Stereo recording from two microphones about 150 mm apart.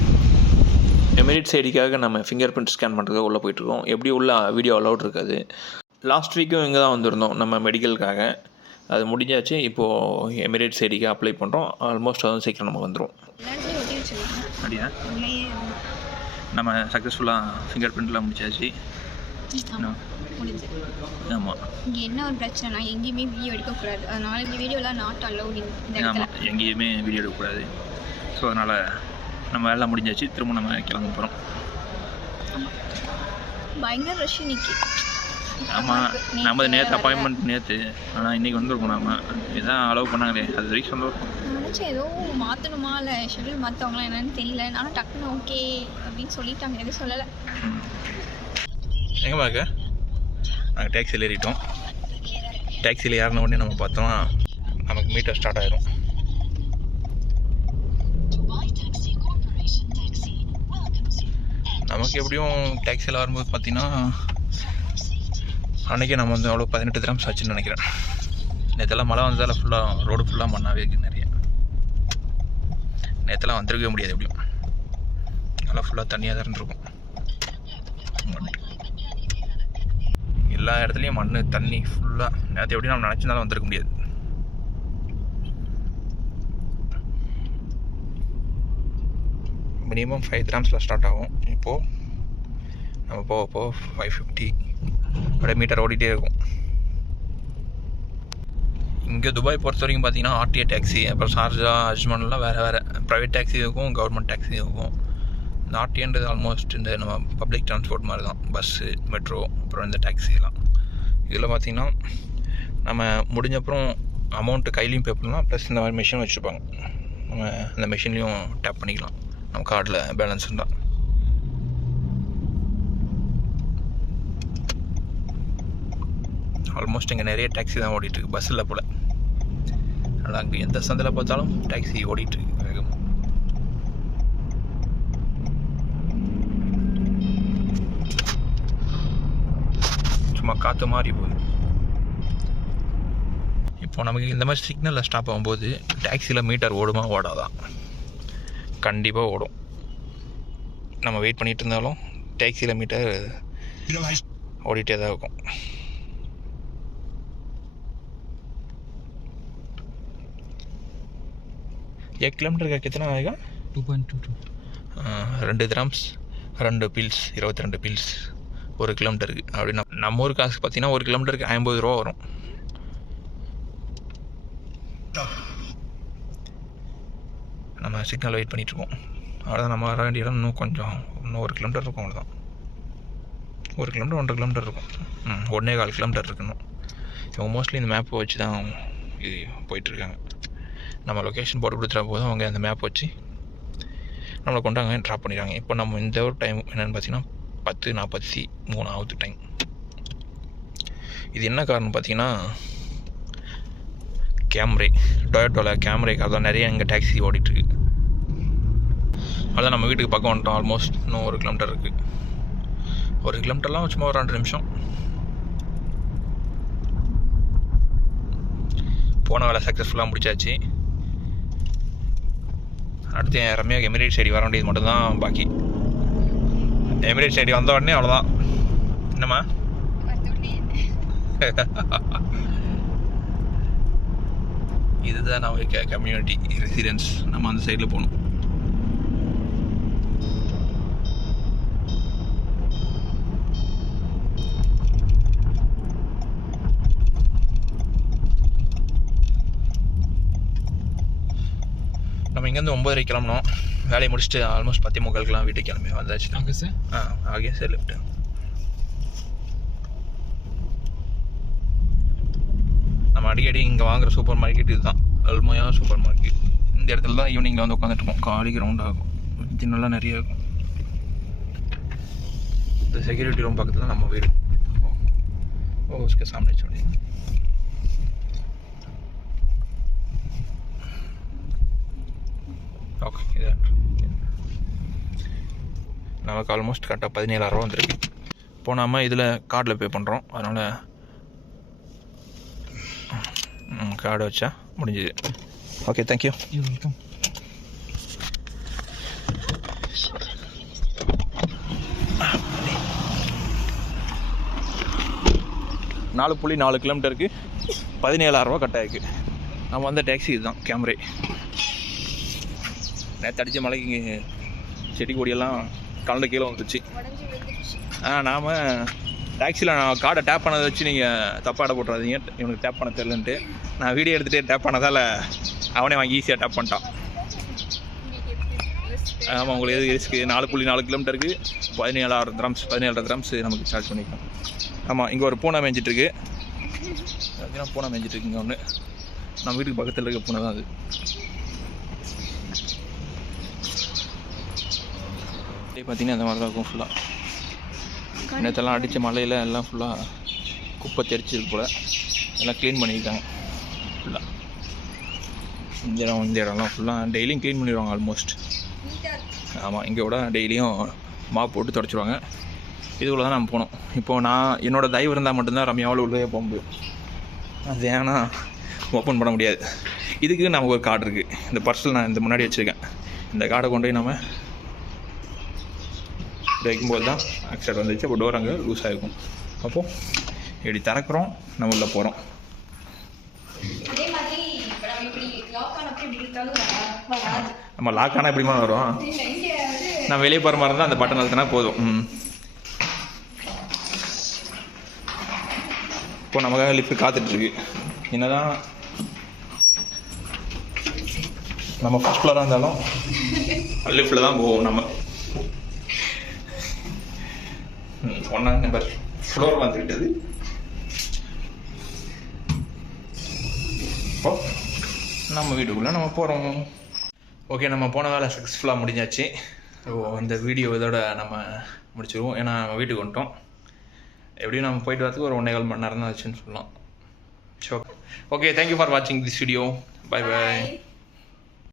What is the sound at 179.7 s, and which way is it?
Speech, 15° right (ahead or behind).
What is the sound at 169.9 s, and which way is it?
Speech, 10° right (ahead or behind).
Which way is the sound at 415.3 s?
10° left (ahead or behind).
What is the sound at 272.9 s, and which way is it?
Speech, 20° right (ahead or behind).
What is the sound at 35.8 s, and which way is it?
Speech, 10° left (ahead or behind).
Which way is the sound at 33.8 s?
35° right (ahead or behind).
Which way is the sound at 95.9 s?
15° right (ahead or behind).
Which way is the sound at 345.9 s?
Centre (ahead or behind).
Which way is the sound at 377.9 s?
20° right (ahead or behind).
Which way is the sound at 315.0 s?
10° right (ahead or behind).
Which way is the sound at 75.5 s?
15° right (ahead or behind).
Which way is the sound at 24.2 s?
40° right (ahead or behind).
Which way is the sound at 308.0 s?
15° left (ahead or behind).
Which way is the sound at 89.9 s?
Centre (ahead or behind).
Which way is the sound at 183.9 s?
15° right (ahead or behind).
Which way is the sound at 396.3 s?
Centre (ahead or behind).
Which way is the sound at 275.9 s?
35° right (ahead or behind).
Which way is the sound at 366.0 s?
25° right (ahead or behind).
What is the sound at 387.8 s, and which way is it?
A man's voice, 15° right (ahead or behind).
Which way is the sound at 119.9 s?
10° left (ahead or behind).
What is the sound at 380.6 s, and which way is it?
Speech, 5° right (ahead or behind).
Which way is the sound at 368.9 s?
Centre (ahead or behind).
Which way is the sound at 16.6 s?
5° left (ahead or behind).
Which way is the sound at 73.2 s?
20° right (ahead or behind).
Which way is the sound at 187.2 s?
30° right (ahead or behind).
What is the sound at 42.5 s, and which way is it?
Speech, 35° right (ahead or behind).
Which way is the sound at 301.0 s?
45° left (ahead or behind).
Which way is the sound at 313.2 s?
10° left (ahead or behind).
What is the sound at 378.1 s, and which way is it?
Speech, 5° right (ahead or behind).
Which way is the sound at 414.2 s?
20° right (ahead or behind).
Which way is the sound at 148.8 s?
5° right (ahead or behind).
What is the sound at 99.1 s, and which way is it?
Speech, 10° right (ahead or behind).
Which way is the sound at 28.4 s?
10° left (ahead or behind).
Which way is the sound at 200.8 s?
20° right (ahead or behind).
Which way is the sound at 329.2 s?
5° right (ahead or behind).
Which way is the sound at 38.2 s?
5° left (ahead or behind).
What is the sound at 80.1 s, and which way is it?
Speech, 10° right (ahead or behind).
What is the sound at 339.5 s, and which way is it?
A man's voice, 5° right (ahead or behind).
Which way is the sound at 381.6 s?
10° left (ahead or behind).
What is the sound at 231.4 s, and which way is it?
Speech, 10° right (ahead or behind).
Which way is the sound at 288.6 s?
5° right (ahead or behind).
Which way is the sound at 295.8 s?
30° right (ahead or behind).